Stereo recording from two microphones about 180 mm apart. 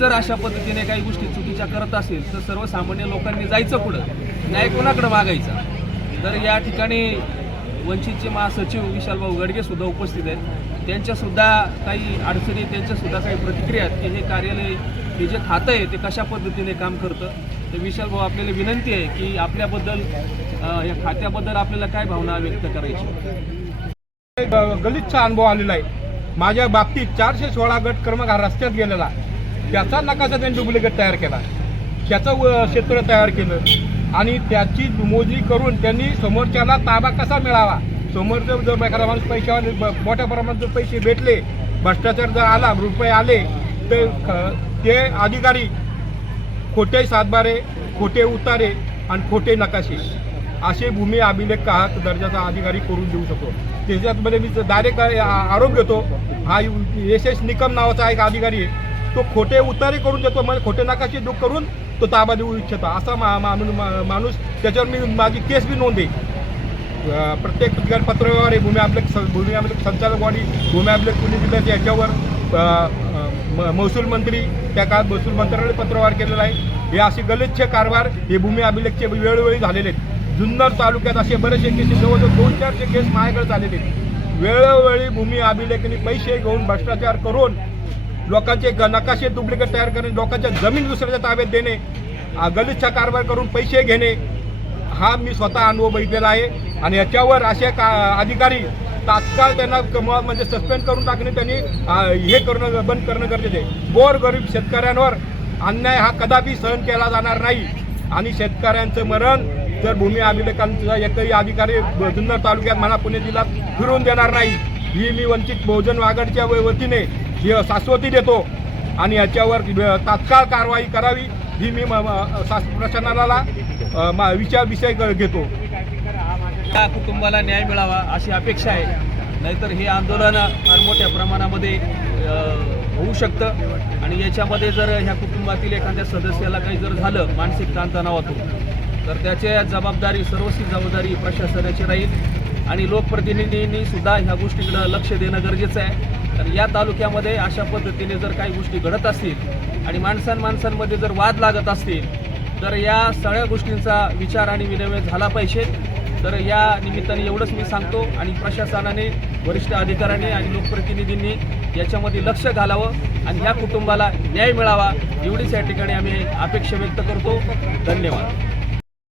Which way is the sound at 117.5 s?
5° left (ahead or behind).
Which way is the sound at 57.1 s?
5° left (ahead or behind).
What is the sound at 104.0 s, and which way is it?
Speech, 10° left (ahead or behind).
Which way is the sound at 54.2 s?
5° left (ahead or behind).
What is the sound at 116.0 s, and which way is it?
Speech, 5° left (ahead or behind).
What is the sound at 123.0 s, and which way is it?
Speech, 5° left (ahead or behind).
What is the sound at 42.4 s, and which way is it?
Speech, centre (ahead or behind).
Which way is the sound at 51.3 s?
5° left (ahead or behind).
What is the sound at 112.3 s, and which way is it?
Speech, 5° left (ahead or behind).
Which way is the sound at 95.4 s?
5° left (ahead or behind).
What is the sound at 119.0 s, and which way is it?
Speech, centre (ahead or behind).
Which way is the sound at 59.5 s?
5° left (ahead or behind).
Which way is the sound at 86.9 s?
Centre (ahead or behind).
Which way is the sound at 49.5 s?
5° left (ahead or behind).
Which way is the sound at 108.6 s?
Centre (ahead or behind).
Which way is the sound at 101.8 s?
Centre (ahead or behind).